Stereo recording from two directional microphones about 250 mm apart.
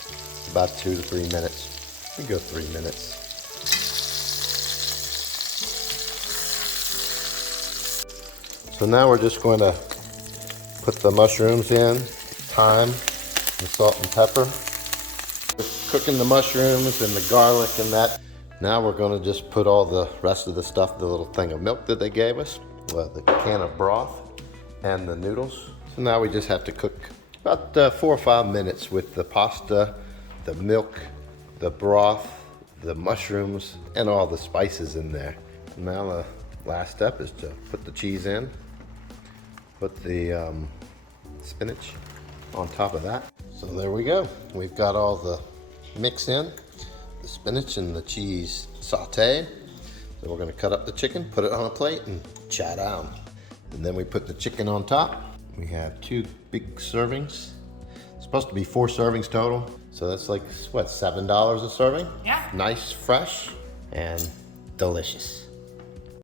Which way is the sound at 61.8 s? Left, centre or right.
Right.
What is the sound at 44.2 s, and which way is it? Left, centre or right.
A man's voice, right.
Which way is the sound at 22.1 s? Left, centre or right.
Centre.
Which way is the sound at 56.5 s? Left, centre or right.
Centre.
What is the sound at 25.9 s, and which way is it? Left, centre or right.
Speech, centre.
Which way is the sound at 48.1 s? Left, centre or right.
Centre.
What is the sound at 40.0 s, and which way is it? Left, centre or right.
Speech, centre.